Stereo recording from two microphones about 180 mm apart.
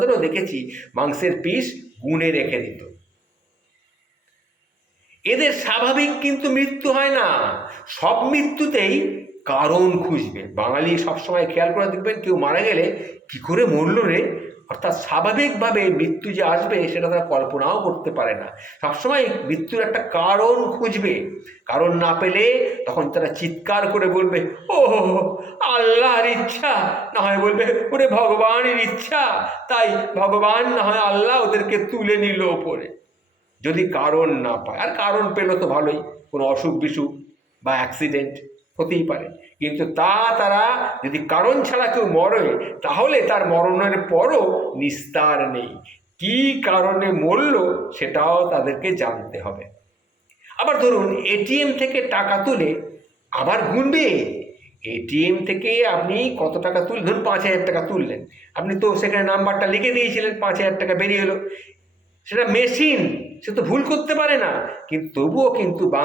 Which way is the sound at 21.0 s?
45° right (ahead or behind).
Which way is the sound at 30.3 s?
45° right (ahead or behind).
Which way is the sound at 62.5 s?
45° right (ahead or behind).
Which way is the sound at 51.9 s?
45° right (ahead or behind).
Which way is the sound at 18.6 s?
45° right (ahead or behind).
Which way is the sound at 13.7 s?
15° left (ahead or behind).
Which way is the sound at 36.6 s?
45° right (ahead or behind).